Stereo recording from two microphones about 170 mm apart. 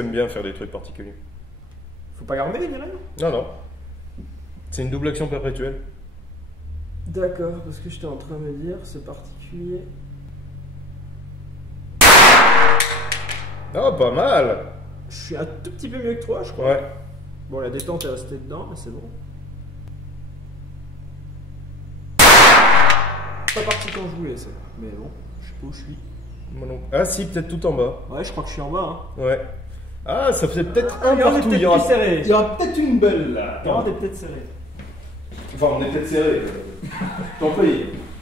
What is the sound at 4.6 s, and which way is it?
Speech, 10° left (ahead or behind).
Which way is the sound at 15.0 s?
20° right (ahead or behind).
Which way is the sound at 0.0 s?
10° left (ahead or behind).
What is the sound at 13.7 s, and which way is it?
Speech, 10° left (ahead or behind).